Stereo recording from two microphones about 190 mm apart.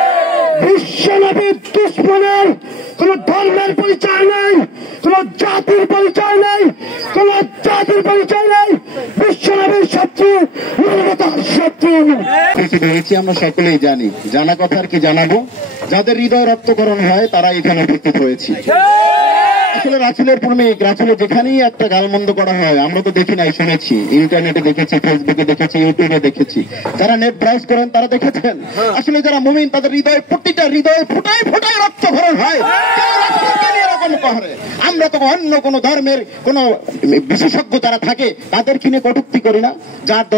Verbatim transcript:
বিশ্বনবীর দুশ্মনের কোন ধর্মের পরিচয় নেই, কোন জাতির পরিচয় নেই, কোন জাতির পরিচয় নেই। বিশ্বনবীর শত্রু মানবতার শত্রু হয়েছি আমরা সকলেই জানি। জানা কথা আর কি জানাবো, যাদের হৃদয় রক্তকরণ হয় তারা এখানে উপস্থিত হয়েছি। আসলে রাসূলের প্রেমিক, রাসূলের যেখানেই একটা গালমন্দ করা হয় আমরা তো দেখি নাই, শুনেছি, ইন্টারনেটে দেখেছি, ফেসবুকে দেখেছি, ইউটিউবে দেখেছি। যারা নেট ব্রাউজ করেন তারা দেখেছেন। আসলে যারা মুমিন তাদের হৃদয় প্রতিটা হৃদয় ফোটায় ফোটায় রক্তকরণ হয়। আমরা তো অন্য কোন ধর্মের কোন বিশেষজ্ঞ যারা থাকে তাদের কিনে কটূক্তি করি না। যার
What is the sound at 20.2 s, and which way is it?
A man's voice, 45° left (ahead or behind).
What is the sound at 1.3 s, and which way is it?
Speech, 45° left (ahead or behind).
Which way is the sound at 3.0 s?
45° left (ahead or behind).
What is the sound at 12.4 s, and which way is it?
Speech, 55° left (ahead or behind).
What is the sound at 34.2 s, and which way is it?
A man's voice, 45° left (ahead or behind).